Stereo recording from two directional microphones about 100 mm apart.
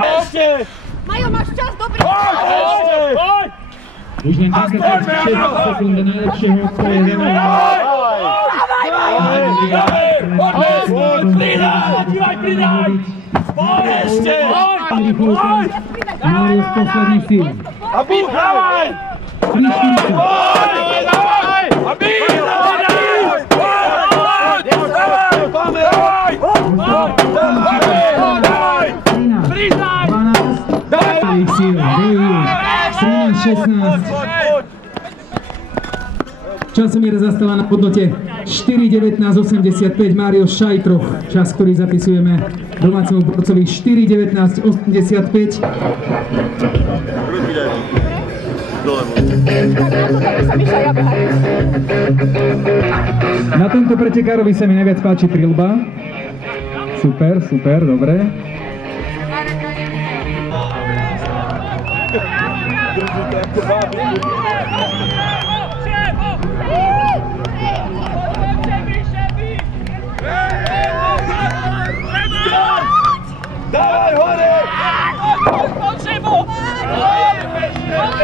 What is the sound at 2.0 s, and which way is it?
Chop, 40° left (ahead or behind).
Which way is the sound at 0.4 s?
90° left.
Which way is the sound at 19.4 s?
20° left (ahead or behind).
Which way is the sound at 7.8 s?
55° left (ahead or behind).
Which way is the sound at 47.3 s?
10° left (ahead or behind).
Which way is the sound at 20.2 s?
5° right (ahead or behind).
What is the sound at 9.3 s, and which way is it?
Speech, 55° left (ahead or behind).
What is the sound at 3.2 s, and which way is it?
Run, 75° left (ahead or behind).